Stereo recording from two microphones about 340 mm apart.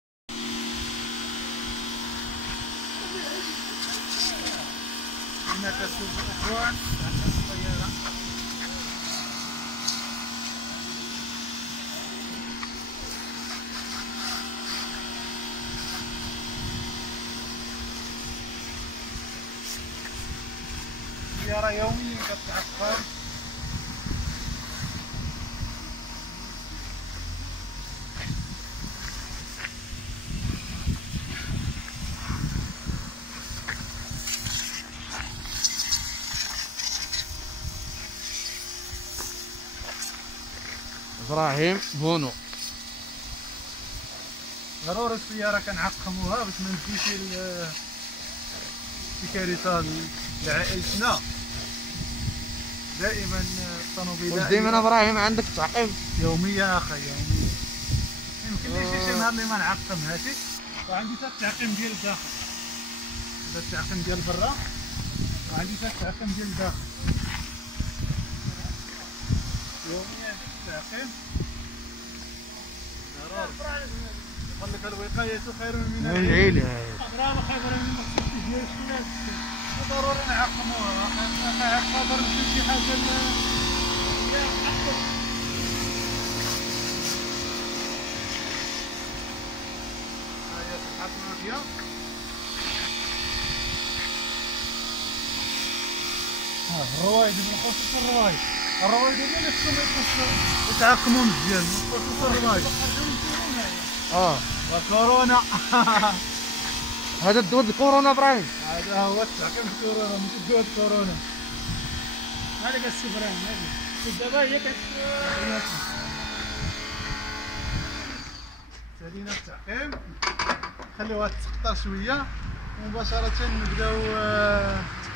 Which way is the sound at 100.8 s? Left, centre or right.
Centre.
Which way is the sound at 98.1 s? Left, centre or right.
Right.